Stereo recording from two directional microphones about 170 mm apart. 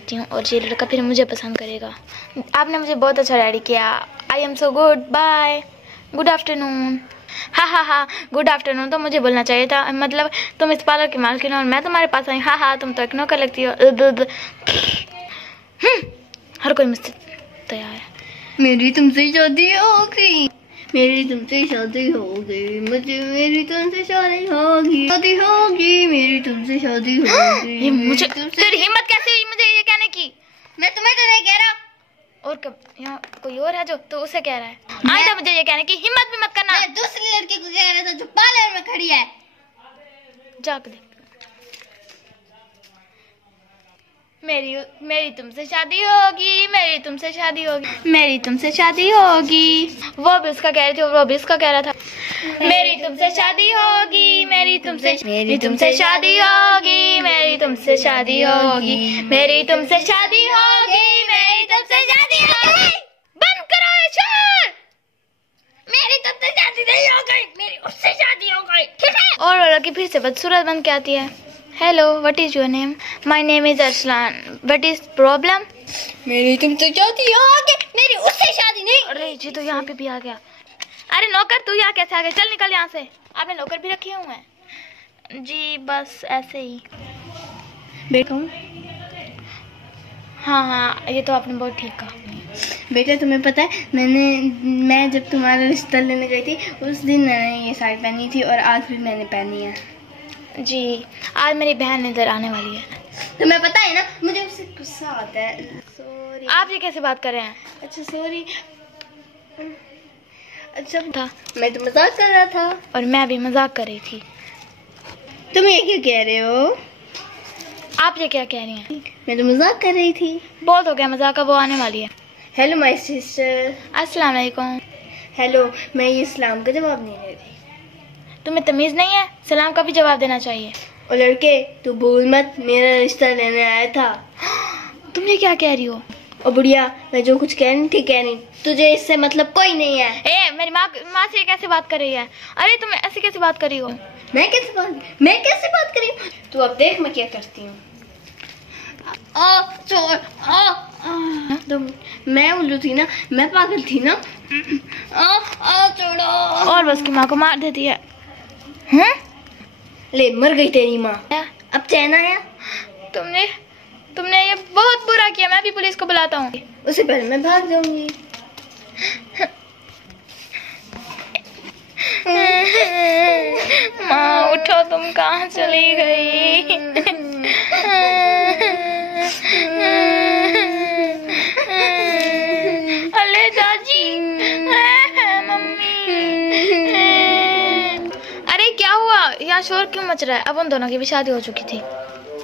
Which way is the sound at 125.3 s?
45° left (ahead or behind).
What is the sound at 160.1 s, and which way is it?
A woman's voice, 35° left (ahead or behind).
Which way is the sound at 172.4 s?
5° left (ahead or behind).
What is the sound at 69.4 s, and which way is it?
A woman's voice, centre (ahead or behind).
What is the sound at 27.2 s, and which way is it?
Speech, centre (ahead or behind).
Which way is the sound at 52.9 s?
15° left (ahead or behind).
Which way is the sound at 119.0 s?
50° left (ahead or behind).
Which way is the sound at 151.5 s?
5° left (ahead or behind).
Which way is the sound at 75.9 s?
55° right (ahead or behind).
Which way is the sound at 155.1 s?
40° left (ahead or behind).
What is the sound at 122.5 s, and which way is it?
A woman's voice, 55° left (ahead or behind).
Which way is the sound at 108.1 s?
40° left (ahead or behind).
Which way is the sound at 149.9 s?
30° left (ahead or behind).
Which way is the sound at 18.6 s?
70° left (ahead or behind).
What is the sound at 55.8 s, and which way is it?
Child singing, 5° right (ahead or behind).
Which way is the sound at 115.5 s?
45° left (ahead or behind).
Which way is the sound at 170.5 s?
10° left (ahead or behind).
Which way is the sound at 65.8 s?
60° left (ahead or behind).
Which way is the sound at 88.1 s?
40° left (ahead or behind).